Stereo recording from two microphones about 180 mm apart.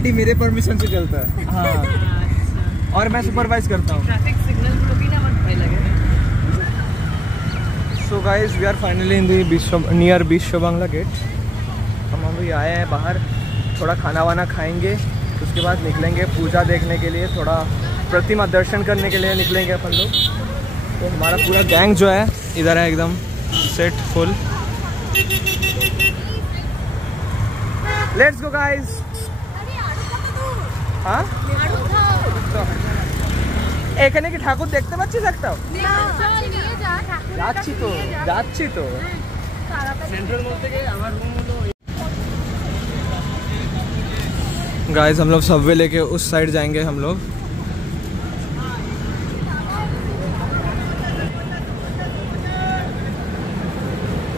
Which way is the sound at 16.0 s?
10° right (ahead or behind).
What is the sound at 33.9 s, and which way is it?
Speech, 5° right (ahead or behind).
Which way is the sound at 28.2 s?
10° right (ahead or behind).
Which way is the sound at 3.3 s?
15° right (ahead or behind).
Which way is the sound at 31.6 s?
60° right (ahead or behind).